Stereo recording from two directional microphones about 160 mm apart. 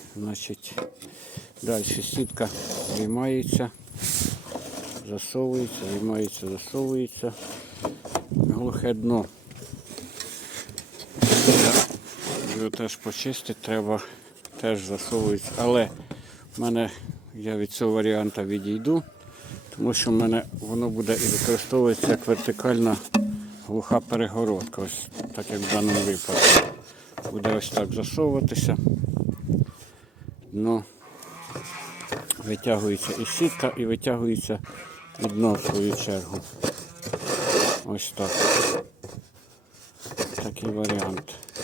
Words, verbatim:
Значить, далі сітка виймається, засовується, виймається, засовується. Глухе дно. Його теж почистити треба, теж засовується. Але в мене, я від цього варіанту відійду, тому що в мене воно буде і використовується як вертикальна глуха перегородка, ось так як в даному випадку. Буде ось так засовуватися. Дно витягується і сітка, і витягується і дно в свою чергу. Ось так. Такий варіант.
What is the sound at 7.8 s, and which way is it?
Vehicle, 10° left (ahead or behind).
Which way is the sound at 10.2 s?
90° right.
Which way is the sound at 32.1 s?
15° left (ahead or behind).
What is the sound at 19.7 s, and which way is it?
Speech, 15° left (ahead or behind).